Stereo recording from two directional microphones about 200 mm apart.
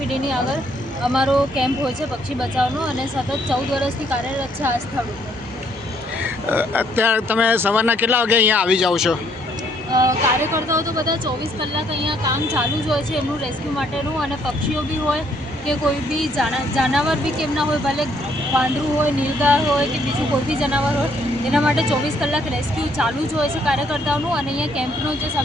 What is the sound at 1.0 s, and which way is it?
Speech, centre (ahead or behind).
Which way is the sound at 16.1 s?
Centre (ahead or behind).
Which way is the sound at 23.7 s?
5° right (ahead or behind).